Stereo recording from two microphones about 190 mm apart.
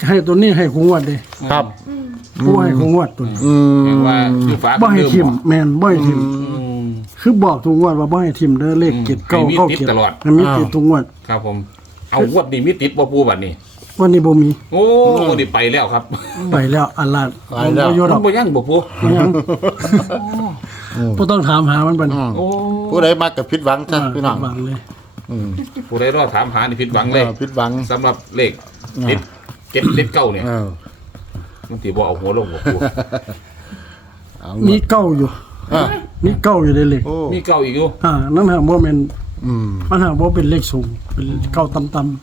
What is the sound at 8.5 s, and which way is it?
Speech, 15° right (ahead or behind).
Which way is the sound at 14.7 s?
70° left (ahead or behind).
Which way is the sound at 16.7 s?
15° right (ahead or behind).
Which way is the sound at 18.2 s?
65° left (ahead or behind).